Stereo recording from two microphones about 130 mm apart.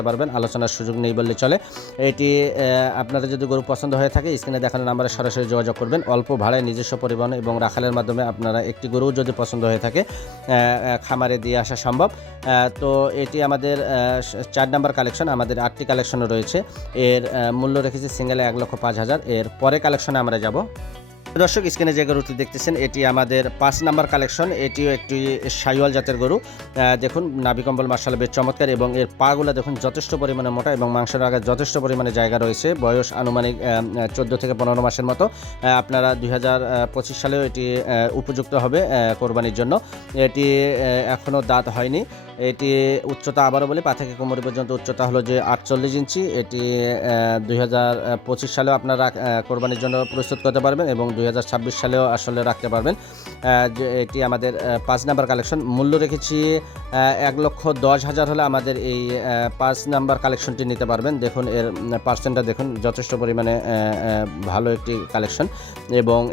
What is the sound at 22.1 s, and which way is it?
Speech, 70° left (ahead or behind).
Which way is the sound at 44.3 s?
50° left (ahead or behind).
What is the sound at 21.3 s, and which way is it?
Speech, 65° left (ahead or behind).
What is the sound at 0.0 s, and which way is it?
Speech, 50° left (ahead or behind).